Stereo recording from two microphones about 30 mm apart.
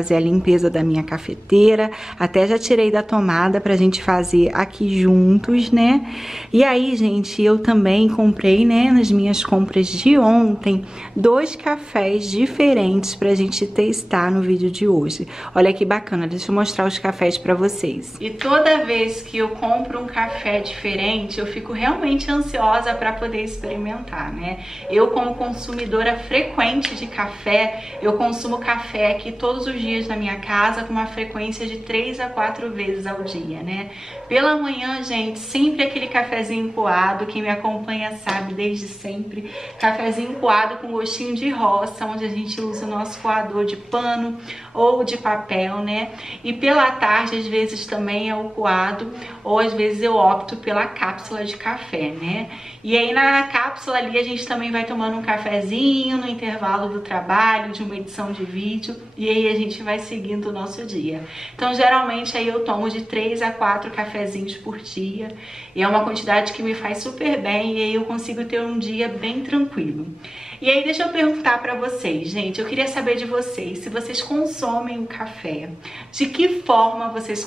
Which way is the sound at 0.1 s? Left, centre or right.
Right.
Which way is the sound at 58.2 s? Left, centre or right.
Centre.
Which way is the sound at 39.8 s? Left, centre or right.
Centre.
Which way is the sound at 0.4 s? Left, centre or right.
Centre.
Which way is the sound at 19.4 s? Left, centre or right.
Centre.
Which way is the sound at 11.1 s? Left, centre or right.
Right.